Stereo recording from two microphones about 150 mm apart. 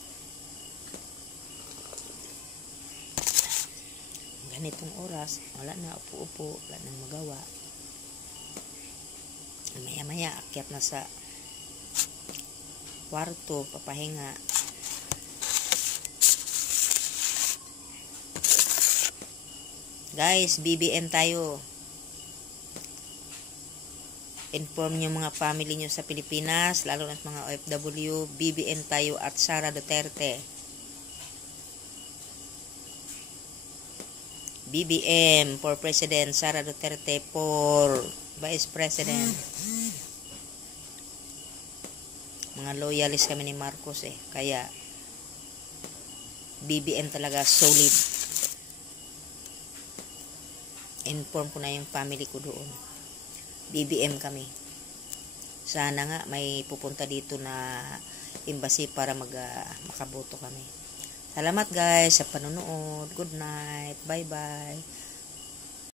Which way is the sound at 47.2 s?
10° right (ahead or behind).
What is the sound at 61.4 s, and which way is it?
Speech, 15° right (ahead or behind).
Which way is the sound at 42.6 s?
15° right (ahead or behind).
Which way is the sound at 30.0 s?
5° right (ahead or behind).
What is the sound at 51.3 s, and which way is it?
Speech, 15° right (ahead or behind).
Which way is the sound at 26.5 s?
15° right (ahead or behind).